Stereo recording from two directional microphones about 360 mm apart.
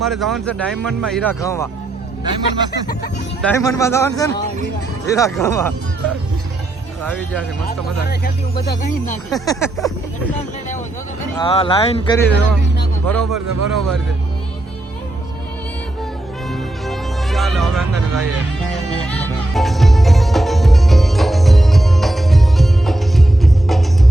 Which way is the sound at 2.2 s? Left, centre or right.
Centre.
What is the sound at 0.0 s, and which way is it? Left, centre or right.
Speech, centre.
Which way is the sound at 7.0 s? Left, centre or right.
Centre.